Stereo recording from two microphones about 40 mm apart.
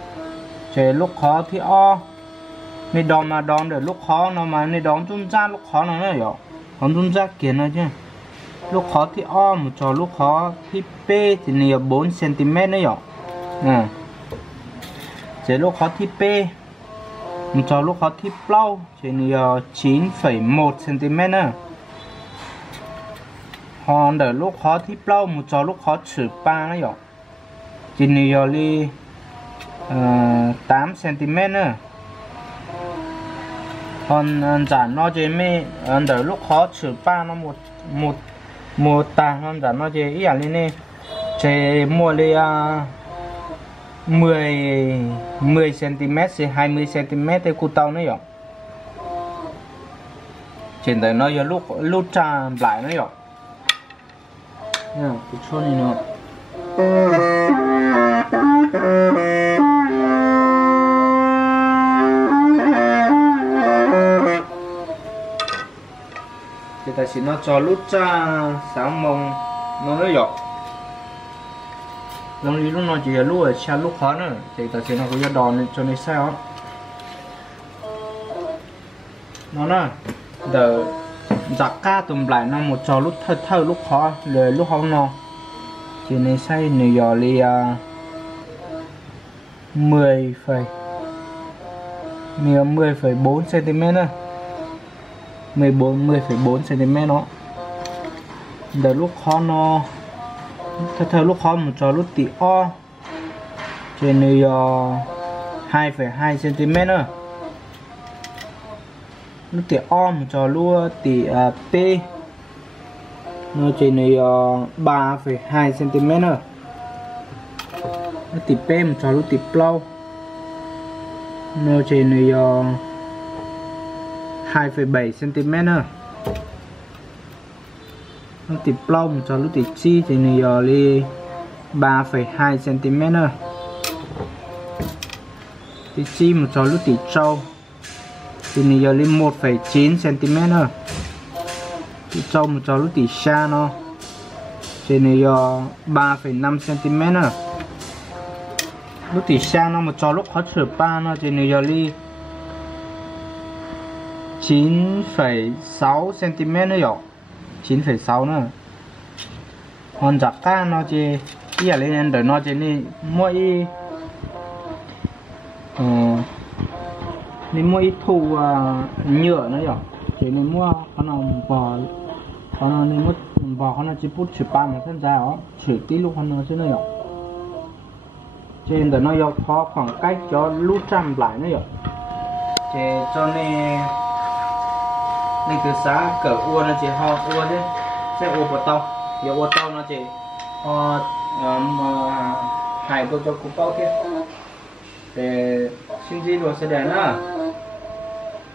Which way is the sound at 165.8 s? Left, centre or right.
Right.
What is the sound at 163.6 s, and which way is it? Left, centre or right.
Music, right.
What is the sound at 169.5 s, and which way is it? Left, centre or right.
Speech, right.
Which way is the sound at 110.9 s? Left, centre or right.
Centre.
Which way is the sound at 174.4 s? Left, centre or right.
Right.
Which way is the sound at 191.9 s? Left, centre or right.
Right.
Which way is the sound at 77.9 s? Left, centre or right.
Centre.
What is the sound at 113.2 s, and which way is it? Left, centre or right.
Speech, centre.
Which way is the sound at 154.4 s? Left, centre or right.
Right.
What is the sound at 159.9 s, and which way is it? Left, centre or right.
Speech, right.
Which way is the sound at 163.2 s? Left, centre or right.
Right.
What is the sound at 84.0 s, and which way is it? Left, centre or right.
Speech, centre.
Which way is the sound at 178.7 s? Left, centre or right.
Right.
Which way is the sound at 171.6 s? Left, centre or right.
Right.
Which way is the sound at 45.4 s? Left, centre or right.
Centre.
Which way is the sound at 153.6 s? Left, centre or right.
Centre.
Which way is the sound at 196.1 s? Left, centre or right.
Right.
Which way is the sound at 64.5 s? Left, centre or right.
Centre.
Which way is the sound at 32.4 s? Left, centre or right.
Centre.